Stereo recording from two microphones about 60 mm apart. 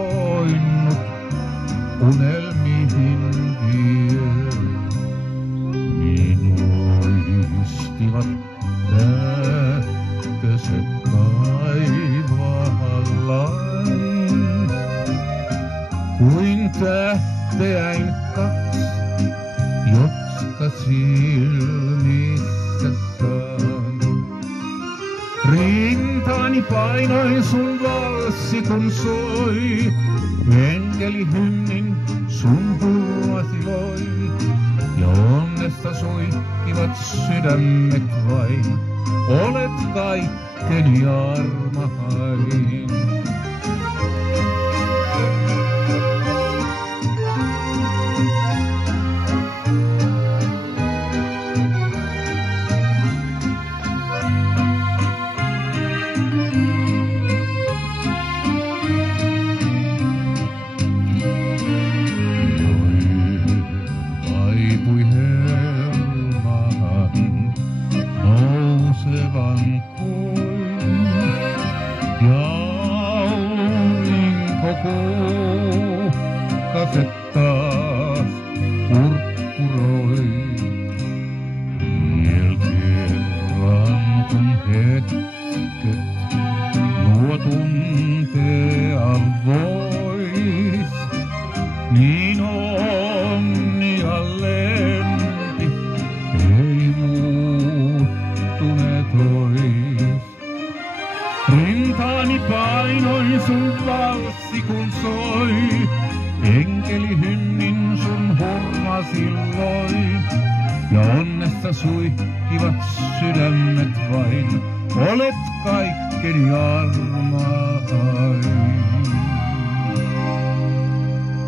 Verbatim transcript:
unelmihin vie. Minuistivat tähtöset taivahallain, kuin tähteäin kaks, jotka silmissä saan. Rintaani painoin sun valssi kun soi, enkelihymnin sun pulmasi loi, ja onnesta suikkivat sydämet vain. Olet kaikkeni armahain. Kauninko taas purppuroi, vielä kerran kun hetket nuo tuntea vois, niin onni ja lempi ei muuttuneet ois. Rintaani painoin sun valssi kun soi, enkelihymnin sun hurmasin loi, ja onnesta suikkivat sydämet vain. Olet kaikkeni armahain.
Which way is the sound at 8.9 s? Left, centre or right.
Centre.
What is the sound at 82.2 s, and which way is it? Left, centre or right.
Music, right.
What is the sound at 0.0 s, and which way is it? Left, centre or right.
Music, centre.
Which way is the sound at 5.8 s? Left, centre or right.
Centre.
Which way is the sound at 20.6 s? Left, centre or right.
Centre.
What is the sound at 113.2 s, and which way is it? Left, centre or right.
Speech, right.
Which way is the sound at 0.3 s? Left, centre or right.
Centre.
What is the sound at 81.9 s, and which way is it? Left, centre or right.
Music, centre.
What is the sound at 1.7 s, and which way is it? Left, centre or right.
Music, centre.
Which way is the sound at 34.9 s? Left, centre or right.
Centre.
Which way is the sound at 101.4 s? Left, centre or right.
Right.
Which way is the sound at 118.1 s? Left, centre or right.
Right.